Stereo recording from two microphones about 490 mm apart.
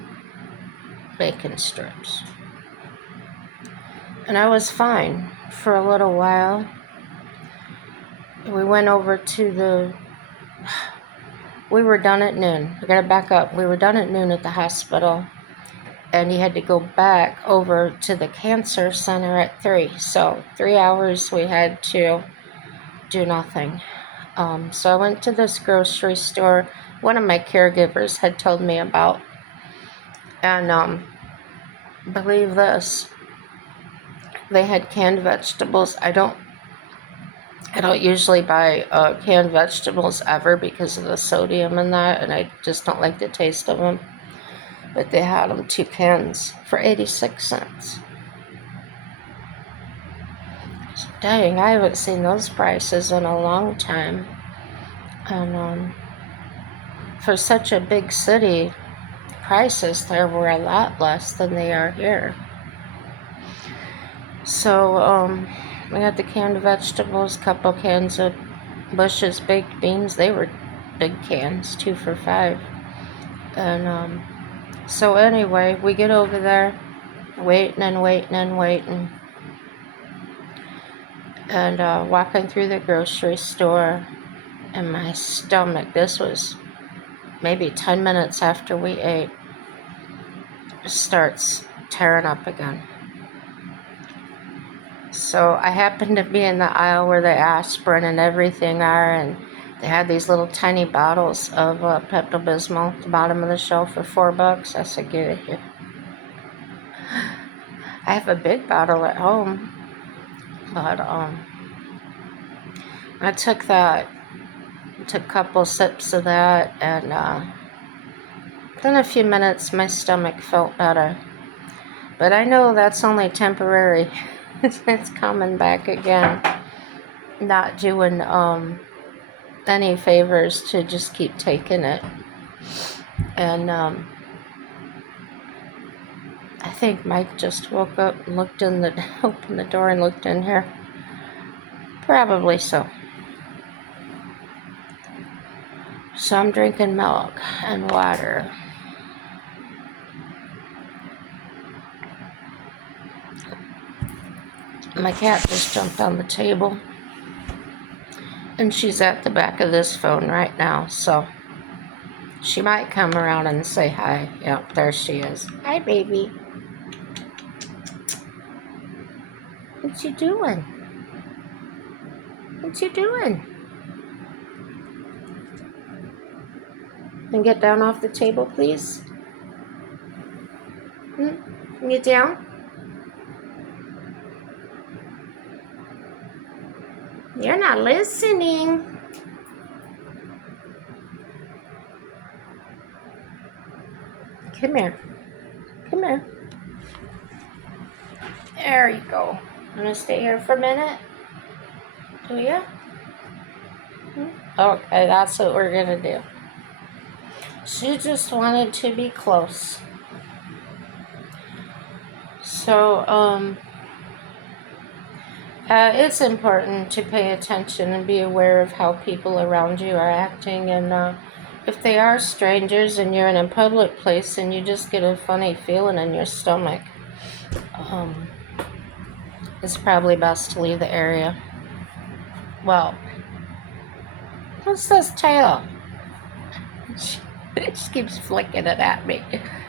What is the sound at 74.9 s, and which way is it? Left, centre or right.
A woman's voice, left.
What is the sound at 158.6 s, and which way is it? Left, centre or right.
A woman's voice, left.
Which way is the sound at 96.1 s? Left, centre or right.
Left.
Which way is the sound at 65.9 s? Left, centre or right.
Left.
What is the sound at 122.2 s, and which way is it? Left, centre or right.
A woman's voice, left.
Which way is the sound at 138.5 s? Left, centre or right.
Left.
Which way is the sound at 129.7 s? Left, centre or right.
Left.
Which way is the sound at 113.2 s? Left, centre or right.
Left.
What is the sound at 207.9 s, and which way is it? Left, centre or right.
A woman's voice, left.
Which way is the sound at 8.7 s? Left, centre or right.
Left.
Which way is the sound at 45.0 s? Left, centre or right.
Left.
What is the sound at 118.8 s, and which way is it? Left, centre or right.
A woman's voice, left.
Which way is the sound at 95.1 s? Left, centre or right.
Left.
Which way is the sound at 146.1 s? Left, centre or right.
Left.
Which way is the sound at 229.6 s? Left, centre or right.
Left.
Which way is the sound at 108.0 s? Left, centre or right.
Left.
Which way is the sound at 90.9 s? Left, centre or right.
Left.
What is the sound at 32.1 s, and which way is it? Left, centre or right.
Speech, left.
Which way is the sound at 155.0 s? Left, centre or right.
Left.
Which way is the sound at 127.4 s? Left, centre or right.
Left.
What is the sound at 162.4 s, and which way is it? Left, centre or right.
A woman's voice, left.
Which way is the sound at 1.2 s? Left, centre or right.
Left.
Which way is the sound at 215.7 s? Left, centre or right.
Left.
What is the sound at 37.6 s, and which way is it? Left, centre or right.
Speech, left.